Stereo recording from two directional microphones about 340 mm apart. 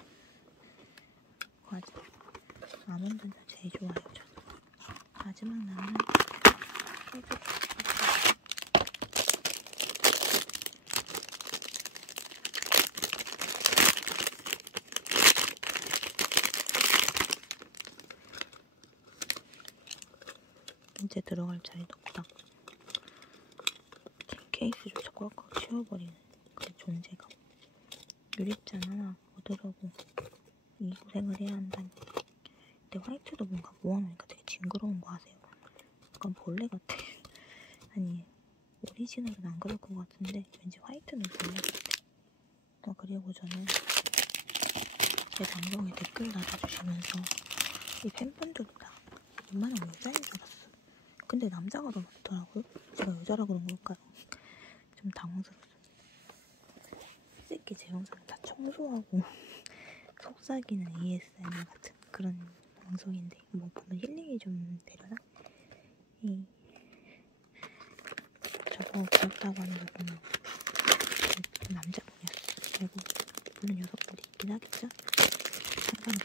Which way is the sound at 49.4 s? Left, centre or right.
Centre.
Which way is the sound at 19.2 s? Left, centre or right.
Centre.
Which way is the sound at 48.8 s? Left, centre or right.
Centre.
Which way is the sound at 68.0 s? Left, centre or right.
Centre.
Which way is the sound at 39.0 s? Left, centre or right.
Centre.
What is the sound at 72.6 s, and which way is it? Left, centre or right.
Crumpling, centre.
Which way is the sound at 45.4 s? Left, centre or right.
Centre.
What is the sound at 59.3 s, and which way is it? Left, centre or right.
Speech, centre.